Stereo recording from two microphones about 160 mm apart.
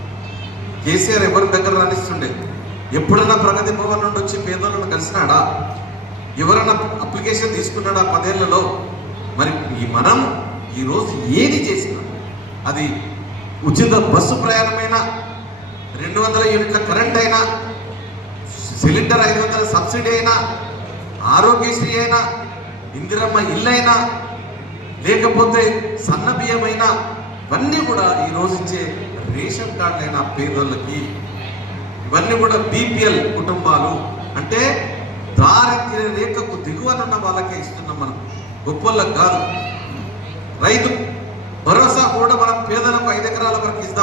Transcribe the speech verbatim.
కేసీఆర్ ఎవరి దగ్గర రాణిస్తుండే? ఎప్పుడైనా ప్రగతి భవన్ నుండి వచ్చి పేదలను కలిసినాడా? ఎవరైనా అప్లికేషన్ తీసుకున్నాడా పదేళ్లలో? మరి మనం ఈరోజు ఏది చేసినా, అది ఉచిత బస్సు ప్రయాణమైనా, రెండు వందల యూనిట్ల కరెంట్ అయినా, సిలిండర్ ఐదు వందల సబ్సిడీ అయినా, ఆరోగ్యశ్రీ అయినా, ఇందిరమ్మ ఇల్లు అయినా, లేకపోతే సన్న బియ్యమైనా, ఇవన్నీ కూడా ఈరోజు ఇచ్చే రేషన్ కార్డులైన పేదోళ్ళకి, ఇవన్నీ కూడా బీపీఎల్ కుటుంబాలు అంటే దారిద్ర్య రేఖకు దిగువనున్న వాళ్ళకే ఇస్తున్నాం మనం, గొప్పలకు కాదు. రైతు భరోసా కూడా మనం పేదలకు ఐదు ఎకరాల వరకు ఇస్తాం.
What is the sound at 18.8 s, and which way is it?
A man's voice, 60° left (ahead or behind).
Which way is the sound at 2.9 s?
60° left (ahead or behind).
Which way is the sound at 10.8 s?
60° left (ahead or behind).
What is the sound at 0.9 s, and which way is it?
A man's voice, 60° left (ahead or behind).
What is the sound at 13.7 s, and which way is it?
A man's voice, 60° left (ahead or behind).